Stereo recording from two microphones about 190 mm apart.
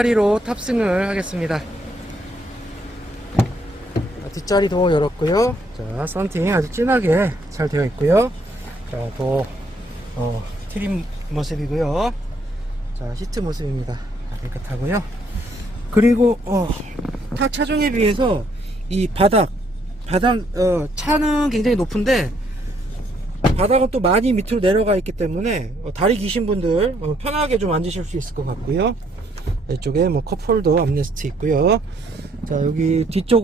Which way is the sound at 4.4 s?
20° left (ahead or behind).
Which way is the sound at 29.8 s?
55° right (ahead or behind).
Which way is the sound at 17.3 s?
65° right (ahead or behind).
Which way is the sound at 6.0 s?
10° right (ahead or behind).